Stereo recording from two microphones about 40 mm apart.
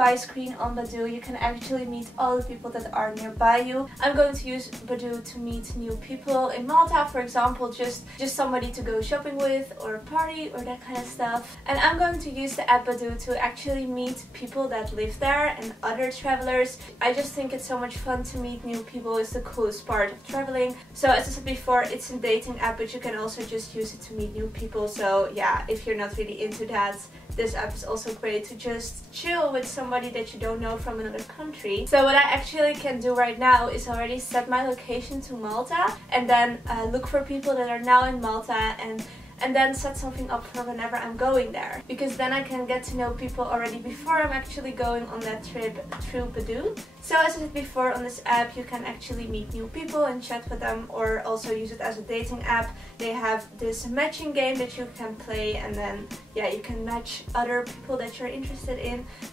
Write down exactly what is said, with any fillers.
By screen on Badoo, you can actually meet all the people that are nearby you. I'm going to use Badoo to meet new people in Malta, for example, just just somebody to go shopping with or a party or that kind of stuff. And I'm going to use the app Badoo to actually meet people that live there and other travelers. I just think it's so much fun to meet new people. It's the coolest part of traveling. So as I said before, it's a dating app, but you can also just use it to meet new people. So yeah, if you're not really into that, this app is also great to just chill with somebody that you don't know from another country. So what I actually can do right now is already set my location to Malta and then uh, look for people that are now in Malta and and then set something up for whenever I'm going there. Because then I can get to know people already before I'm actually going on that trip through Badoo. So as I said before, on this app you can actually meet new people and chat with them, or also use it as a dating app. They have this matching game that you can play, and then yeah, you can match other people that you're interested in.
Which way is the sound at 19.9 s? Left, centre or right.
Centre.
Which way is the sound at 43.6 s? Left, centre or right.
Centre.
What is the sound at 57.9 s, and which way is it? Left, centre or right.
A woman's voice, centre.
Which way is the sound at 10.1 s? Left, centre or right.
Centre.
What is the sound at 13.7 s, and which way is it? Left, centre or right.
Speech, right.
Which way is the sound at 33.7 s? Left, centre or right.
Centre.